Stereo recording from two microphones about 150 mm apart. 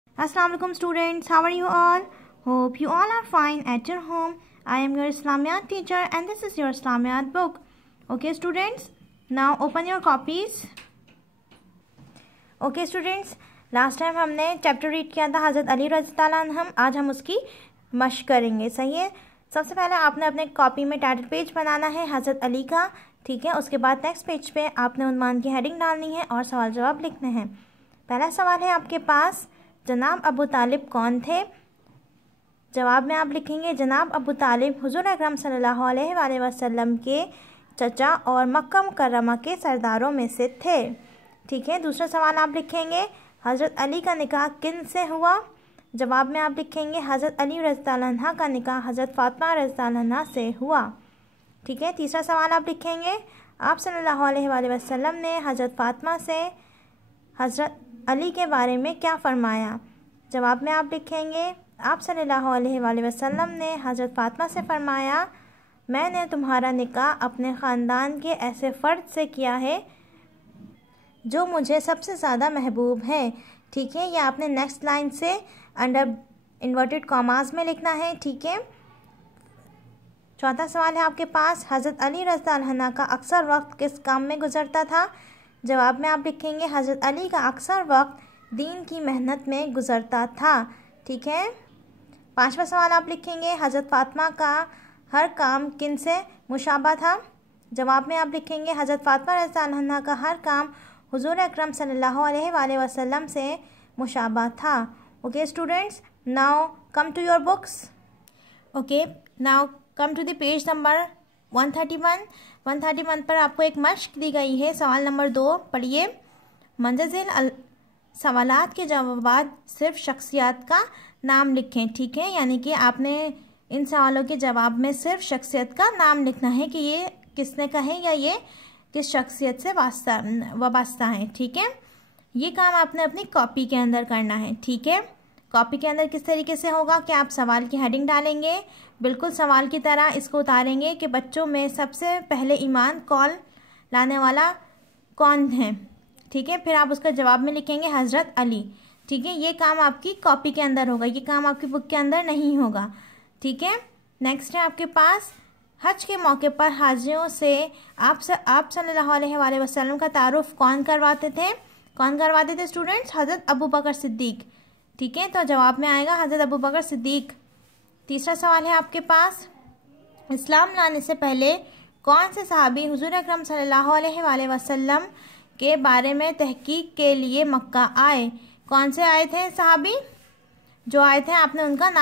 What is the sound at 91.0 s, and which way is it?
A woman's voice, 20° left (ahead or behind).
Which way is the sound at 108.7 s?
35° left (ahead or behind).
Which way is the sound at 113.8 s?
30° left (ahead or behind).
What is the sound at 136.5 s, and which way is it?
A woman's voice, 30° left (ahead or behind).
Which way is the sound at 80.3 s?
15° left (ahead or behind).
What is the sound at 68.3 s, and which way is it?
Speech, 15° left (ahead or behind).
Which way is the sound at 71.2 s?
20° left (ahead or behind).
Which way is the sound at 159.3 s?
30° left (ahead or behind).